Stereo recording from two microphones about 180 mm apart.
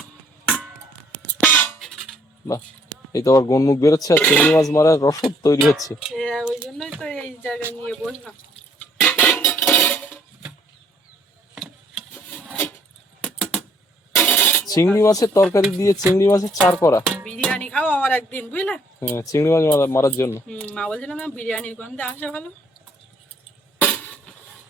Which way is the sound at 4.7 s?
15° left (ahead or behind).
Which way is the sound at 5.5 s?
Centre (ahead or behind).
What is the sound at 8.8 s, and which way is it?
Dishes, 10° left (ahead or behind).